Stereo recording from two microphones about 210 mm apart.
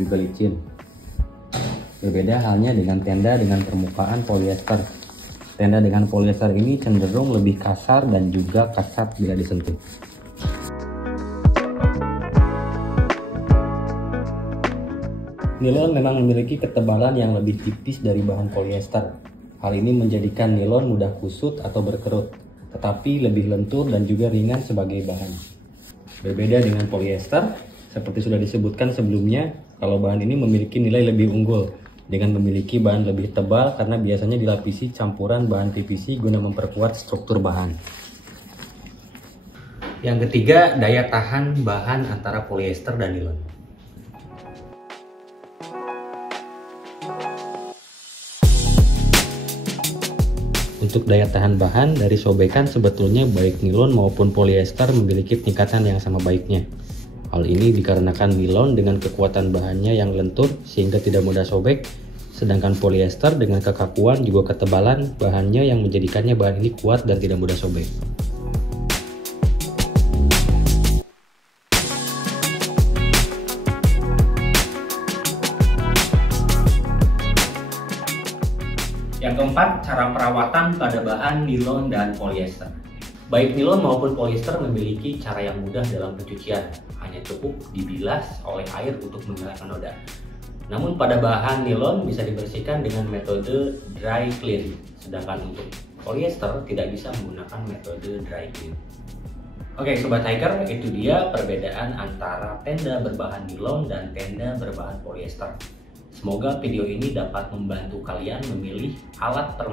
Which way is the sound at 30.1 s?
10° right (ahead or behind).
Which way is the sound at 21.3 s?
25° right (ahead or behind).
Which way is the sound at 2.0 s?
10° right (ahead or behind).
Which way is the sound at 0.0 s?
10° right (ahead or behind).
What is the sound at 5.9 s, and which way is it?
Speech, 10° right (ahead or behind).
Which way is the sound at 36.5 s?
10° right (ahead or behind).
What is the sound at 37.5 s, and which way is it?
Speech, 25° right (ahead or behind).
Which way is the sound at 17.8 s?
25° right (ahead or behind).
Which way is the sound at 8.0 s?
25° right (ahead or behind).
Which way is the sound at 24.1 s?
10° right (ahead or behind).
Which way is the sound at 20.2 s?
10° left (ahead or behind).